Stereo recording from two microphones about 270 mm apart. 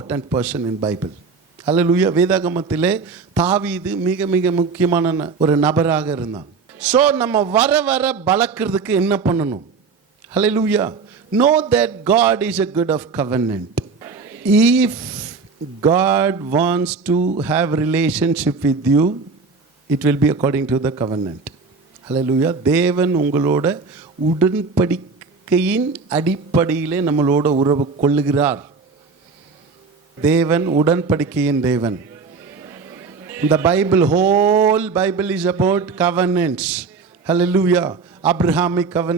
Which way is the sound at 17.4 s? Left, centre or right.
Centre.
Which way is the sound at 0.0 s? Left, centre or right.
Centre.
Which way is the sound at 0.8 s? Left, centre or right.
Centre.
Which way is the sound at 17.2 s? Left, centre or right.
Right.